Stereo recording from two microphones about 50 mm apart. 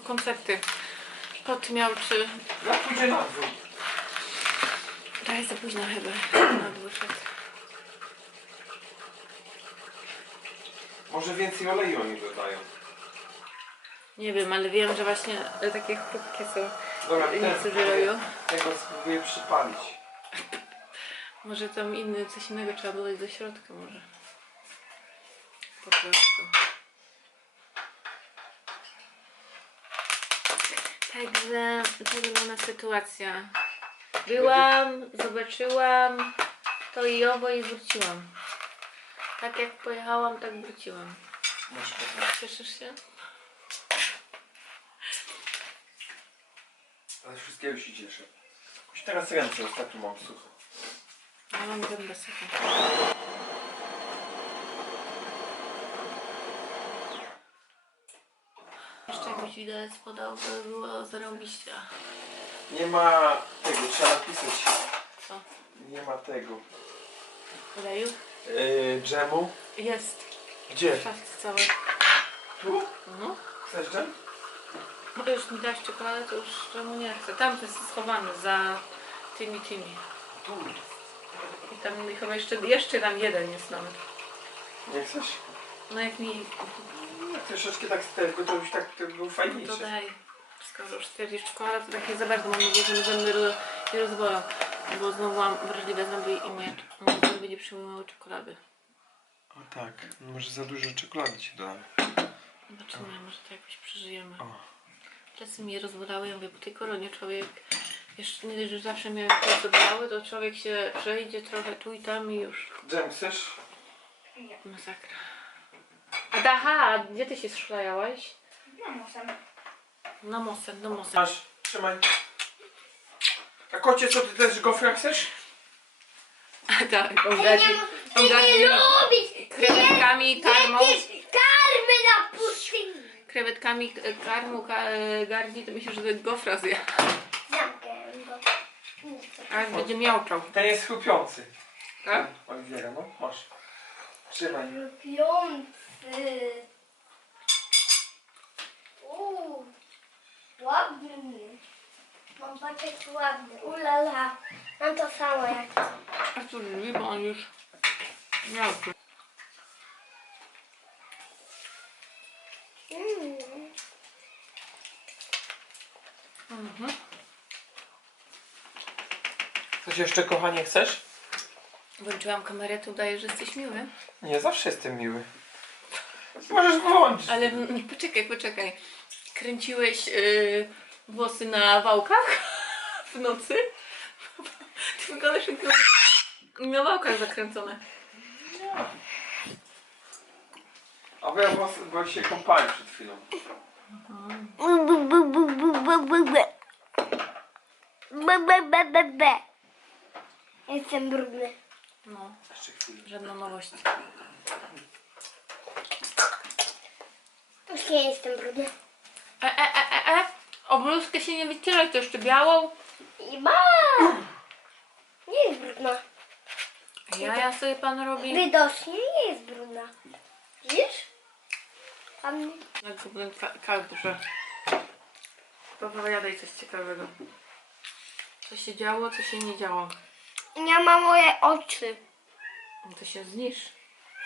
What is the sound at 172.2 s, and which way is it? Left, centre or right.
Speech, centre.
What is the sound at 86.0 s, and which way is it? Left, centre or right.
Speech, centre.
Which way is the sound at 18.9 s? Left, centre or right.
Right.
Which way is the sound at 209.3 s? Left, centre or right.
Centre.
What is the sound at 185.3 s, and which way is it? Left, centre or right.
Speech, centre.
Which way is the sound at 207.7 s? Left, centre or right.
Left.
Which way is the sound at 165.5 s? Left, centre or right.
Centre.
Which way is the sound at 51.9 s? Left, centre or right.
Centre.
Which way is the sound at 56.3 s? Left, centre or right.
Right.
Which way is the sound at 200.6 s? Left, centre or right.
Left.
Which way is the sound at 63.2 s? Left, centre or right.
Right.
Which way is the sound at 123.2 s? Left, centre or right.
Centre.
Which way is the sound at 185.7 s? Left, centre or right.
Left.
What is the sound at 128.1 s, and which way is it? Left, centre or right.
A woman's voice, right.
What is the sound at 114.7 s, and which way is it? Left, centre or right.
Speech, centre.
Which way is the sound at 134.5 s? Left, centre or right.
Centre.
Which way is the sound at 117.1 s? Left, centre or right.
Centre.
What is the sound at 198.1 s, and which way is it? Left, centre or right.
A woman's voice, centre.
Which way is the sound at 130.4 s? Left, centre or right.
Right.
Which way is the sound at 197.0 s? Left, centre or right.
Right.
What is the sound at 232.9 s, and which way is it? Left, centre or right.
Speech, right.